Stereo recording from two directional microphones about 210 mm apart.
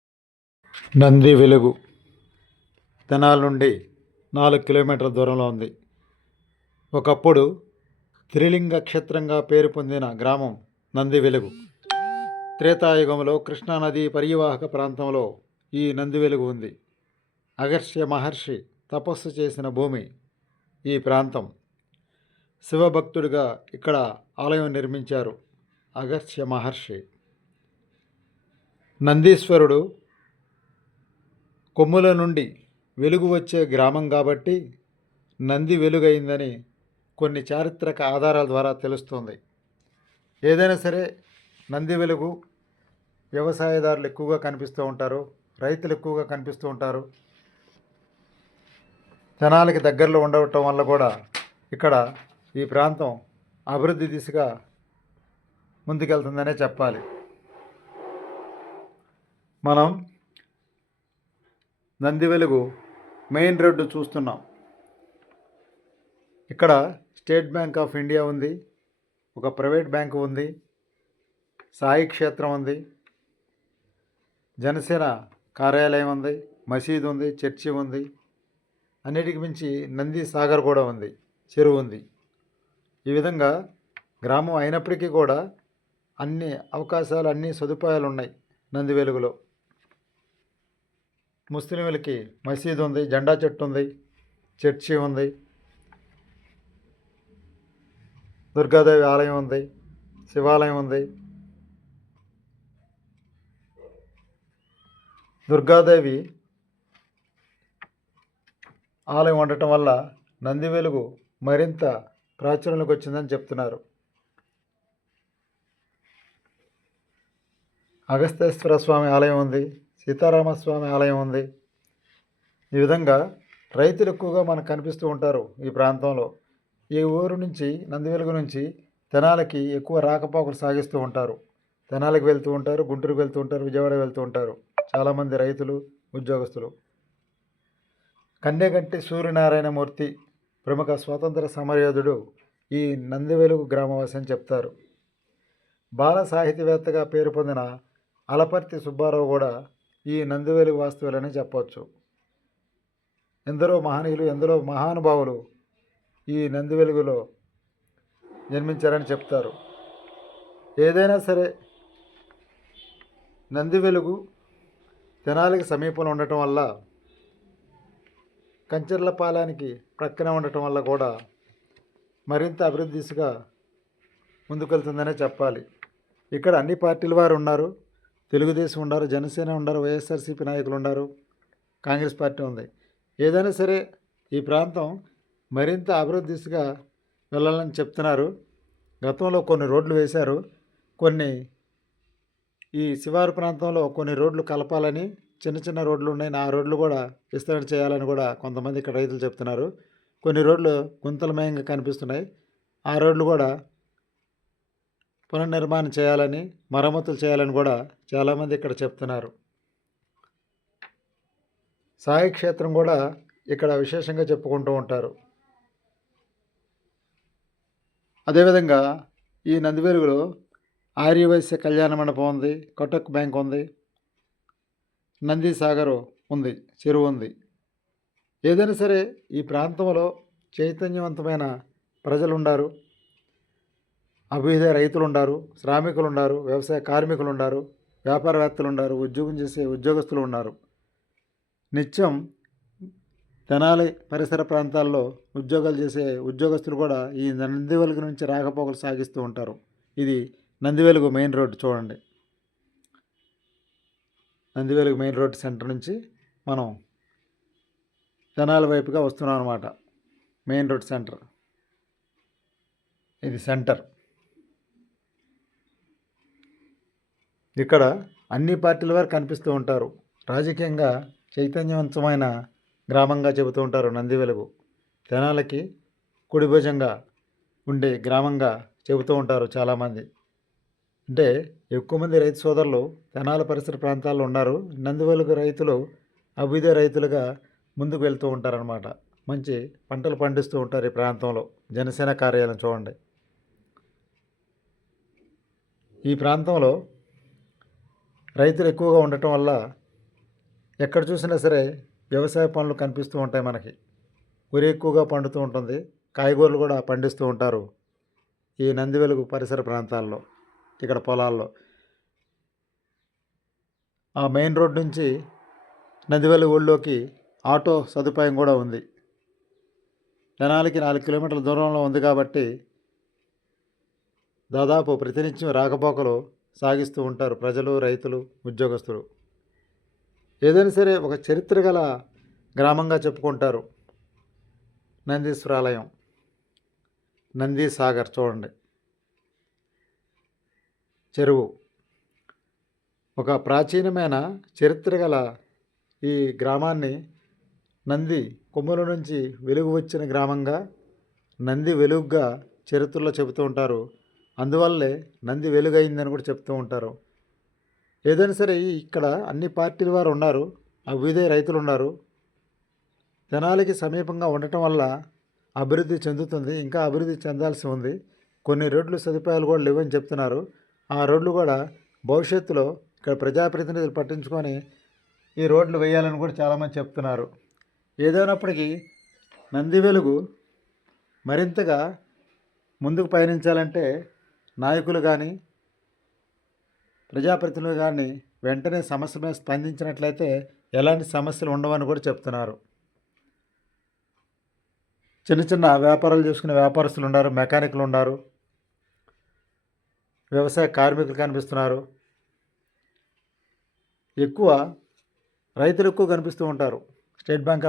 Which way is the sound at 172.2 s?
20° left (ahead or behind).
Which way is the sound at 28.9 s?
30° left (ahead or behind).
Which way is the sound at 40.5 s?
20° left (ahead or behind).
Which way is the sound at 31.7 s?
30° left (ahead or behind).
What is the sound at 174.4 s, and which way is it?
A man's voice, 15° left (ahead or behind).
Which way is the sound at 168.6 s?
20° left (ahead or behind).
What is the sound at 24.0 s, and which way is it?
Speech, 30° left (ahead or behind).